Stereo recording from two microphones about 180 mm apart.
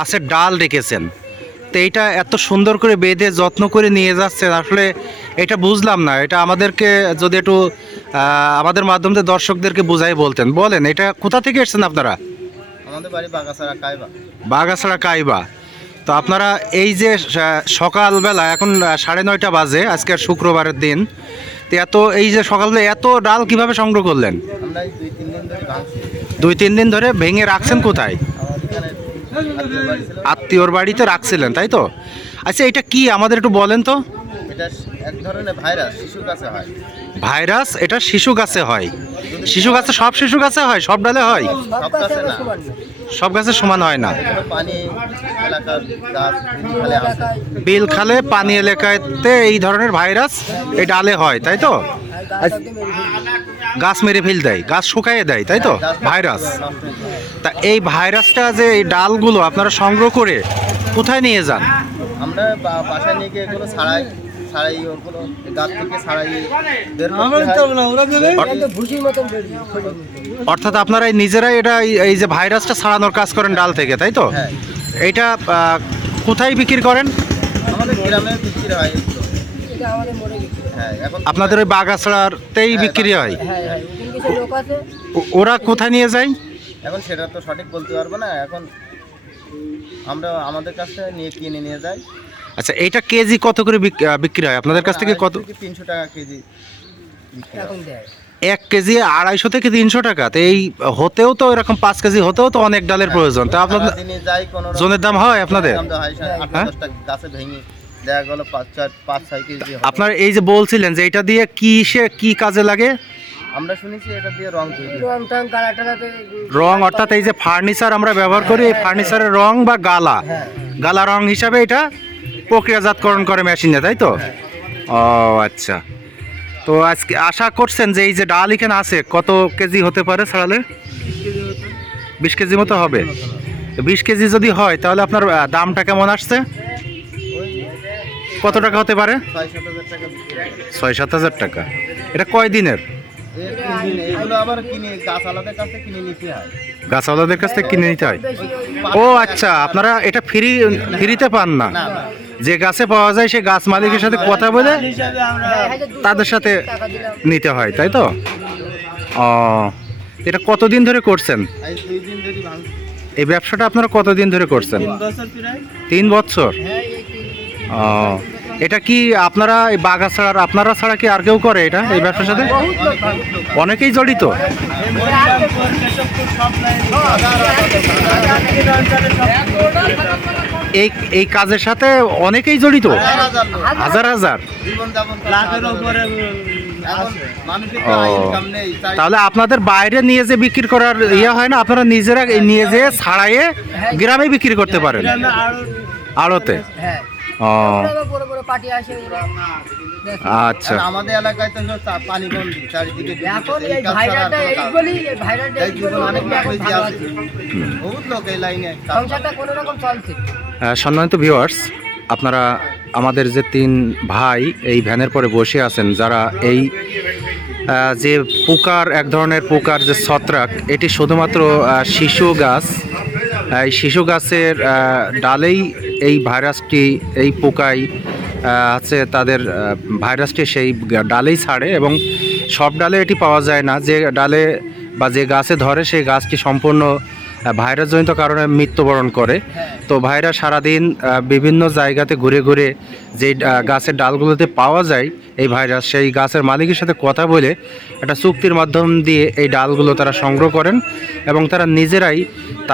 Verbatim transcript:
গাছের ডাল রেখেছেন, তো এইটা এত সুন্দর করে বেঁধে যত্ন করে নিয়ে যাচ্ছেন, আসলে এটা বুঝলাম না। এটা আমাদেরকে যদি একটু আমাদের মাধ্যমে দর্শকদেরকে বুঝাই বলতেন। বলেন, এটা কোথা থেকে এসেছেন আপনারা? আমাদের বাড়ি বাগাছড়া কাইবা। বাগাছড়া কাইবা। তো আপনারা এই যে সকালবেলা এখন সাড়ে নয়টা বাজে, আজকের শুক্রবারের দিন, তো এত এই যে সকালবেলা এত ডাল কিভাবে সংগ্রহ করলেন? দুই তিন দিন ধরে ভেঙে রাখছেন কোথায়? আত্মীয়র বাড়িতে রাখছিলেন, তাই তো? আচ্ছা, এটা কি আমাদের একটু বলেন তো। এটা এক ধরনের ভাইরাস, শিশু গাছে হয়। ভাইরাস এটা শিশু গাছে হয়? শিশু গাছে, সব শিশু গাছে হয়? সব ডালে হয়? সব গাছে না, সব গাছে সমান হয় না। পানি এলাকার গাছ বিল খালে পানি এলাকাতে এই ধরনের ভাইরাস এই ডালে হয়, তাই তো? গাছ মেরে ফেল দেয়, গাছ শুকাইয়ে দেয়, তাই তো? ভাইরাস। তা এই ভাইরাসটা যে এই ডালগুলো আপনারা সংগ্রহ করে কোথায় নিয়ে যান? আমরা বাসায় নিয়ে গিয়ে এগুলো ছাড়াই ছাড়াই ওগুলো গাছ থেকে ছাড়াই বের করতে হয়। অর্থাৎ আপনারা নিজেরাই এটা এই যে ভাইরাসটা ছাড়ানোর কাজ করেন ডাল থেকে, তাই তো? এইটা কোথায় বিক্রি করেন? আমাদের গ্রামে বিক্রি হয়। আপনাদের ওই বাগাছড়াতেই বিক্রি হয়? ওরা কোথায় নিয়ে যায় এখন সেটা তো সঠিক বলতে পারবো না। এখন আমরা আমাদের কাছ থেকে নিয়ে কিনে নিয়ে যাই। আচ্ছা, এইটা কেজি কত করে বিক্রি হয় আপনাদের কাছ থেকে? কত? তিনশো টাকা কেজি। এক কেজি আড়াইশো থেকে তিনশো টাকা। তো এই হতেও তো এরকম পাঁচ কেজি হতেও তো অনেক ডালের প্রয়োজন। তো আপনাদের জনের দাম হয় আপনাদের? আপনার এই যে বলছিলেন যে এটা দিয়ে কি সে কি কাজে লাগে? আমরা শুনেছি এটা দিয়ে রং তৈরি, রং, অর্থাৎ এই যে ফার্নিচার আমরা ব্যবহার করি, এই ফার্নিচারের রং বা গালা, গালা রং হিসাবে এটা প্রক্রিয়াজাতকরণ করে মেশিনে, তাই তো? ও আচ্ছা। তো আজকে আশা করছেন যে এই যে ডাল এখানে আছে কত কেজি হতে পারে ছাড়ালে? বিশ কেজি মতো হবে। বিশ কেজি যদি হয় তাহলে আপনার দামটা কেমন আসছে? কত টাকা হতে পারে? ছয় সাত হাজার টাকা। এটা কয় দিনের? গাছওয়ালাদের কাছ থেকে কিনে নিতে হয়। ও আচ্ছা, আপনারা এটা ফ্রি ফ্রিতে পান না? যে গাছে পাওয়া যায় সে গাছ মালিকের সাথে কথা বলে তাদের সাথে নিতে হয়, তাই তো? ও, এটা কতদিন ধরে করছেন এই ব্যবসাটা? আপনারা কতদিন ধরে করছেন? তিন বছর। ও, এটা কি আপনারা এই বাগাছড়ার আপনারা ছাড়া কি আর কেউ করে এটা এই ব্যবসার সাথে? অনেকেই জড়িত। এই এই কাজের সাথে অনেকেই জড়িত, হাজার হাজার। তাহলে আপনাদের বাইরে নিয়ে যে বিক্রি করার ইয়ে হয় না, আপনারা নিজেরা নিয়ে যেয়ে ছাড়াইয়ে গ্রামে বিক্রি করতে পারেন আড়তে? আচ্ছা, আমাদের এলাকায় তো পানি বন্দি চারিদিকে। এখন এই ভাইরাসটা এইগুলি এই ভাইরাসটা এইগুলো অনেক বেশি আছে, বহুত লোক এই লাইনে সংসারটা কোনো রকম চলছে। সম্মানিত ভিউয়ার্স, আপনারা আমাদের যে তিন ভাই এই ভ্যানের পরে বসে আছেন, যারা এই যে পোকার এক ধরনের পোকার যে ছত্রাক, এটি শুধুমাত্র শিশু গাছ, এই শিশু গাছের ডালেই এই ভাইরাসটি, এই পোকায় আছে তাদের ভাইরাসটি সেই ডালেই ছাড়ে এবং সব ডালে এটি পাওয়া যায় না। যে ডালে বা যে গাছে ধরে সেই গাছটি সম্পূর্ণ ভাইরাসজনিত কারণে মৃত্যুবরণ করে। তো ভাইরাস সারাদিন বিভিন্ন জায়গাতে ঘুরে ঘুরে যে গাছের ডালগুলোতে পাওয়া যায় এই ভাইরাস, সেই গাছের মালিকের সাথে কথা বলে একটা চুক্তির মাধ্যম দিয়ে এই ডালগুলো তারা সংগ্রহ করেন এবং তারা নিজেরাই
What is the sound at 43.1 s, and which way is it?
Speech, centre (ahead or behind).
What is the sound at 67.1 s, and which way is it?
Speech, 30° right (ahead or behind).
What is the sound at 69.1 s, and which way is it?
Speech, 30° left (ahead or behind).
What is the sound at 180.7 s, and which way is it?
Speech, 5° left (ahead or behind).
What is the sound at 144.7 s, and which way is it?
A man's voice, 10° left (ahead or behind).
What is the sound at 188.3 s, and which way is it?
A man's voice, 5° left (ahead or behind).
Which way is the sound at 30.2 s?
Centre (ahead or behind).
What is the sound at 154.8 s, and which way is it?
Speech, 25° left (ahead or behind).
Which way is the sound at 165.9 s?
5° left (ahead or behind).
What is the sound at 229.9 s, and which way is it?
Speech, 5° left (ahead or behind).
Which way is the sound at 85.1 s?
5° right (ahead or behind).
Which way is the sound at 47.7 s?
Centre (ahead or behind).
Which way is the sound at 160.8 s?
5° left (ahead or behind).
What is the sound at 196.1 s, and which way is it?
A man's voice, 5° left (ahead or behind).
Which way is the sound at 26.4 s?
Centre (ahead or behind).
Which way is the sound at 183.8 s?
5° left (ahead or behind).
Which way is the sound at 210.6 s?
5° left (ahead or behind).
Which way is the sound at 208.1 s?
Centre (ahead or behind).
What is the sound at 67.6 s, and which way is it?
Speech, 40° right (ahead or behind).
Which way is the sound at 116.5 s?
Centre (ahead or behind).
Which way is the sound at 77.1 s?
15° left (ahead or behind).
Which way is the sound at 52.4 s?
15° left (ahead or behind).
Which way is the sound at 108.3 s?
10° left (ahead or behind).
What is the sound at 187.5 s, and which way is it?
A man's voice, 5° right (ahead or behind).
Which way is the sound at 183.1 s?
5° right (ahead or behind).